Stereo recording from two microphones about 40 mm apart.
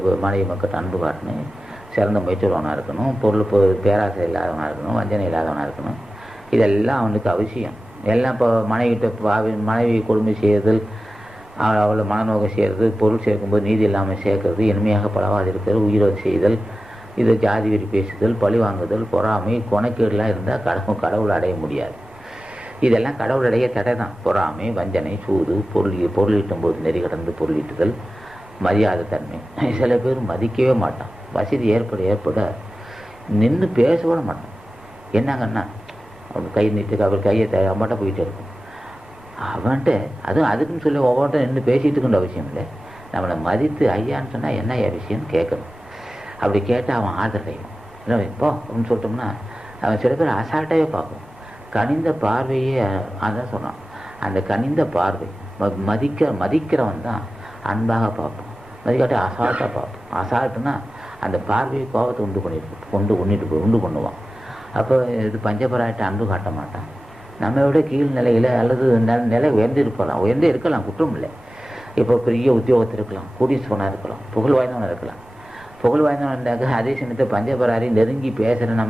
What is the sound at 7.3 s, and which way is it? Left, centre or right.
Speech, centre.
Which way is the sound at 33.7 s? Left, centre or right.
Centre.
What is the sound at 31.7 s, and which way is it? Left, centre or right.
Speech, centre.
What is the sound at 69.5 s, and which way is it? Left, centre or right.
A man's voice, centre.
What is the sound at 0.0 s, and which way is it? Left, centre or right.
Speech, centre.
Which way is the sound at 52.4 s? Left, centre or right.
Centre.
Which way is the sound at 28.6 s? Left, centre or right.
Centre.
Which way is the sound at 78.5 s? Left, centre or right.
Right.